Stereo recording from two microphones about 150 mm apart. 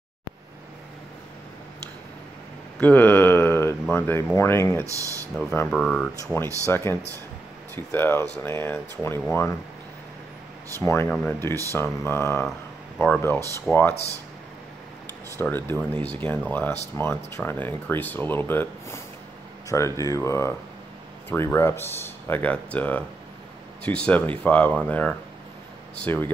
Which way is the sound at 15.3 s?
15° left (ahead or behind).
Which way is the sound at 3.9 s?
15° left (ahead or behind).